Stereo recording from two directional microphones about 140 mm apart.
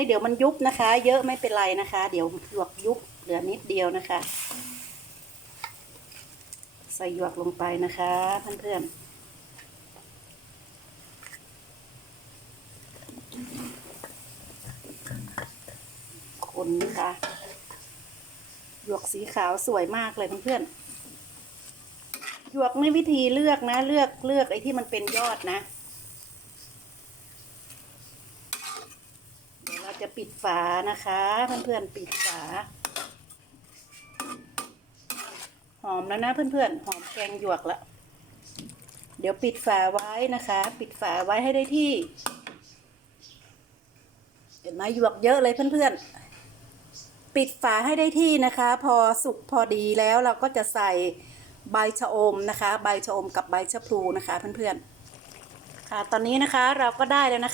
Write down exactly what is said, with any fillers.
เดี๋ยวมันยุบนะคะเยอะไม่เป็นไรนะคะเดี๋ยวหยวกยุบเหลือนิดเดียวนะคะใส่หยวกลงไปนะคะเพื่อนๆคนนะคะหยวกสีขาวสวยมากเลยเพื่อนๆหยวกในวิธีเลือกนะเลือกเลือกไอ้ที่มันเป็นยอดนะเดี๋ยวเราจะปิดฝานะคะเพื่อนๆปิดฝาหอมแล้วนะเพื่อนๆหอมแกงหยวกละเดี๋ยวปิดฝาไว้นะคะปิดฝาไว้ให้ได้ที่เห็นไหมหยวกเยอะเลยเพื่อนๆปิดฝาให้ได้ที่นะคะพอสุกพอดีแล้วเราก็จะใส่ใบชะอมนะคะใบชะอมกับใบชะพลูนะคะเพื่อนๆค่ะตอนนี้นะคะเราก็ได้แล้วนะคะ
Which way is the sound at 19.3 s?
20° right (ahead or behind).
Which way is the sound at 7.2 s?
20° right (ahead or behind).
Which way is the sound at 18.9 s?
10° right (ahead or behind).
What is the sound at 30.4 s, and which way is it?
Speech, 15° right (ahead or behind).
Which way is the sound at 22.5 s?
15° right (ahead or behind).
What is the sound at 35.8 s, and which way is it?
Speech, 5° right (ahead or behind).